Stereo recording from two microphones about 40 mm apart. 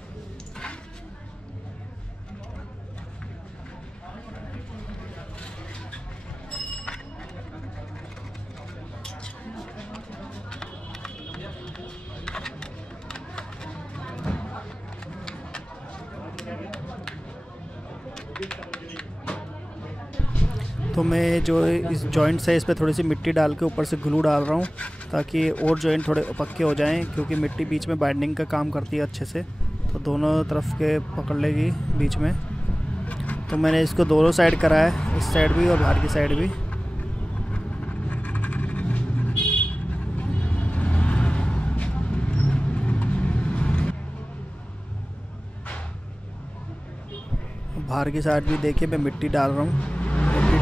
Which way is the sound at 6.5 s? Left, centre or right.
Left.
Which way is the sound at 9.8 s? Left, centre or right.
Left.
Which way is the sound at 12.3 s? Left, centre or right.
Centre.